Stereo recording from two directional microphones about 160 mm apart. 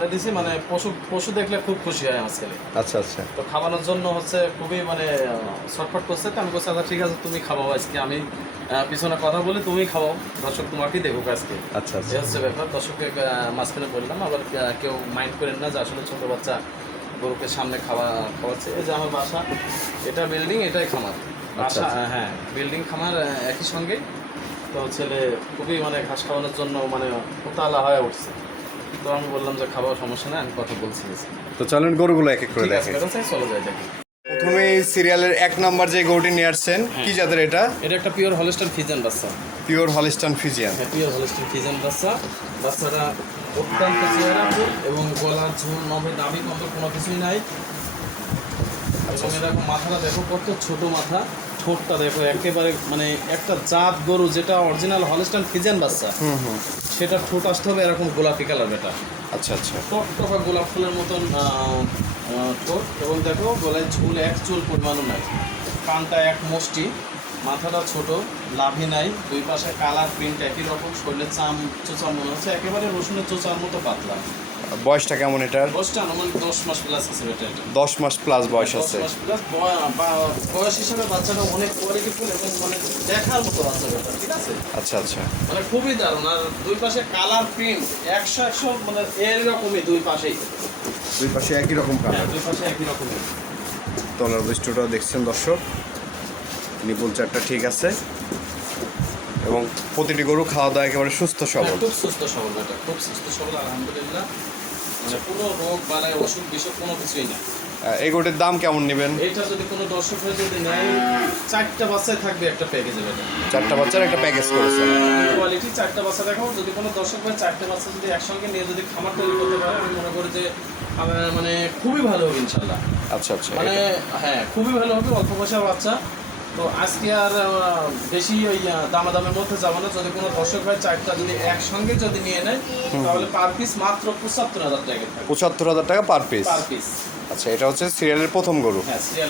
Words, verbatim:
দিছি মানে পশু পশু দেখলে খুব খুশি হয় আমার ছেলে। আচ্ছা আচ্ছা। তো খাওয়ানোর জন্য হচ্ছে খুবই মানে ছটফট করছে। তো আমি বলছি আচ্ছা ঠিক আছে তুমি খাওয়াও আজকে, আমি পিছনে কথা বলে তুমি খাওয়াও, দর্শক তোমাকেই দেখুক আজকে। আচ্ছা আচ্ছা, এই হচ্ছে ব্যাপার। দর্শককে মাঝখানে বললাম, আবার কেউ মাইন্ড করেন না যে আসলে ছোটো বাচ্চা গরুকে সামনে খাওয়া খাওয়াচ্ছে। এই যে আমার বাসা, এটা বিল্ডিং, এটাই খামার। বাসা হ্যাঁ বিল্ডিং খামার একই সঙ্গে। তো ছেলে খুবই মানে ঘাস খাওয়ানোর জন্য মানে উতালা হয়ে উঠছে। তো আমি বললাম যে খাবার সমস্যা নেই, আমি কথা বলছি। তো চলেন গরুগুলো এক এক করে দেখেন। চলে যায় দেখি। প্রথমে সিরিয়ালের এক নাম্বার যে গরুটি নিয়ে আসছেন, কি জাতের এটা? এটা একটা পিওর হলস্টাইন ফ্রিজিয়ান বাচ্চা। Pure Holstein Friesian. হ্যাঁ পিওর হলস্টাইন ফ্রিজিয়ান বাচ্চা। বাচ্চাটা অত্যন্ত চেহারাফুল এবং গলা ঝুল নভে দাবি কত কোনো কিছুই নাই। আচ্ছা দেখো মাথাটা দেখো কত ছোট মাথা, ঠোঁটটা দেখো একেবারে মানে একটা জাত গরু যেটা অরিজিনাল হলস্টাইন ফ্রিজিয়ান বাচ্চা হুম হুম সেটা ঠোঁট আসতে হবে এরকম গোলাপি কালার। এটা আচ্ছা আচ্ছা টকটকা গোলাপ ফুলের মতন ঠোঁট। এবং দেখো গলায় ঝুল এক চুল পরিমাণও নাই, কানটা এক মুষ্টি, মাথাটা ছোট, লাভি নাই, দুই পাশে কালার প্রিন্ট একই রকম, শরীরের চাম চোচা মনে হচ্ছে একেবারে রসুনের চোচার মতো পাতলা। বয়সটা কেমন এটার? বয়সটা আনুমানিক দশ মাস প্লাস আছে। এটা দশ মাস প্লাস বয়স আছে। দশ মাস প্লাস বয়স হিসাবে বাচ্চাটা অনেক কোয়ালিটিফুল এবং মানে দেখার মতো বাচ্চাটা, ঠিক আছে? আচ্ছা আচ্ছা, মানে খুবই দারুণ। আর দুই পাশে কালার প্রিন্ট একশো একশো মানে এরকমই, দুই পাশেই দুই পাশে একই রকম কালার, দুই পাশে একই রকমই। তলার বৈশিষ্ট্যটাও দেখছেন দর্শক, নিপুল চারটা ঠিক আছে এবং প্রতিটি গরু খাওয়া দাওয়া একেবারে সুস্থ সবল, খুব সুস্থ সবল। এটা খুব সুস্থ সবল আলহামদুলিল্লাহ, মানে কোনো রোগ বালাই অসুখ বিসুখ কোনো কিছুই না। এই গরুটির দাম কেমন নেবেন? এটা যদি কোনো দর্শক হয়ে যদি নেয়, চারটা বাচ্চায় থাকবে একটা প্যাকেজে। চারটা বাচ্চার একটা প্যাকেজ করেছে কোয়ালিটি, চারটা বাচ্চা দেখাবো। যদি কোনো দর্শক হয় চারটে বাচ্চা যদি একসঙ্গে নিয়ে যদি খামার তৈরি করতে পারে, আমি মনে করি যে মানে খুবই ভালো হবে ইনশাল্লাহ। আচ্ছা আচ্ছা, মানে হ্যাঁ খুবই ভালো হবে, অল্প পয়সার বাচ্চা। তো আজকে আর বেশি ওই দামাদামের মধ্যে যাবো না। যদি কোনো দর্শক হয় চারটা যদি একসঙ্গে যদি নিয়ে নেয়, তাহলে পার পিস মাত্র পঁচাত্তর হাজার টাকা। পঁচাত্তর হাজার টাকা পার পিস পার পিস। আচ্ছা, এটা হচ্ছে সিরিয়ালের প্রথম গরু। হ্যাঁ সিরিয়াল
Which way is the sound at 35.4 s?
5° left (ahead or behind).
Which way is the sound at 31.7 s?
5° left (ahead or behind).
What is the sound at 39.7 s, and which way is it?
Speech, 5° left (ahead or behind).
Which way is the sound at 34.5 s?
10° left (ahead or behind).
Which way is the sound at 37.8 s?
75° right (ahead or behind).